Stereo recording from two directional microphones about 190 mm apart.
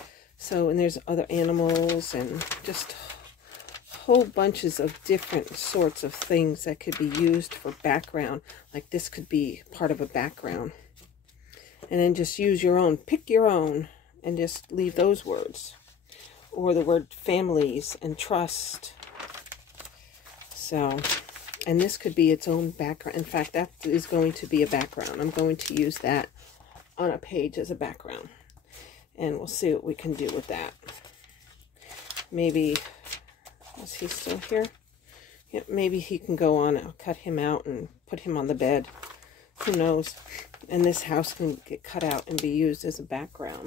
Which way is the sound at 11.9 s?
45° left (ahead or behind).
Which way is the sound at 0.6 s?
50° left (ahead or behind).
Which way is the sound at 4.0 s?
65° left (ahead or behind).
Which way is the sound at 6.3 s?
50° left (ahead or behind).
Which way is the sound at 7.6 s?
65° left (ahead or behind).